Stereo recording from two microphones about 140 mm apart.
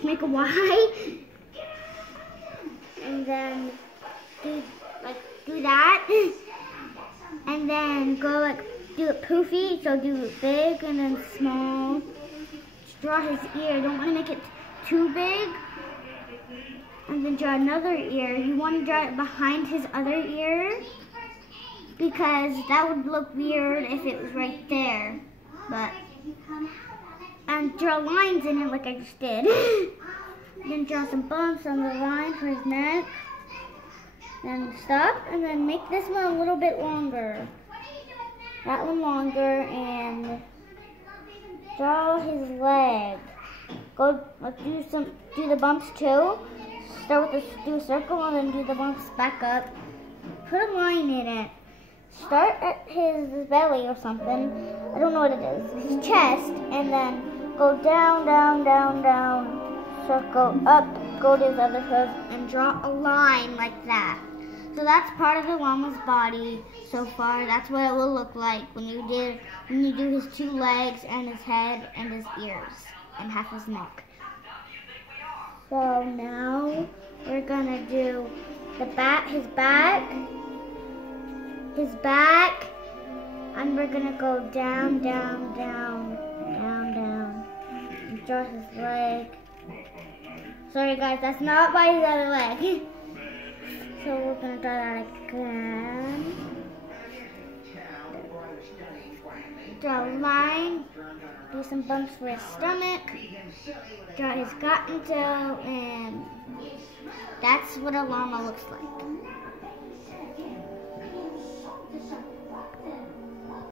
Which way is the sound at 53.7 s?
10° left (ahead or behind).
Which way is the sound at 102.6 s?
35° left (ahead or behind).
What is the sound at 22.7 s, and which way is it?
A woman's voice, 15° left (ahead or behind).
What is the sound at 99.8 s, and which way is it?
A child's voice, 25° left (ahead or behind).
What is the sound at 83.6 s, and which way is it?
Child singing, 5° left (ahead or behind).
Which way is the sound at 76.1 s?
Centre (ahead or behind).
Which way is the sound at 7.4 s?
5° left (ahead or behind).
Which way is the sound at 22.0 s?
15° left (ahead or behind).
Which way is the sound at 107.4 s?
30° left (ahead or behind).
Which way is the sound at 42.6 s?
10° left (ahead or behind).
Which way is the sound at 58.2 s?
10° left (ahead or behind).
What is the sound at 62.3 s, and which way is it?
A child's voice, 30° left (ahead or behind).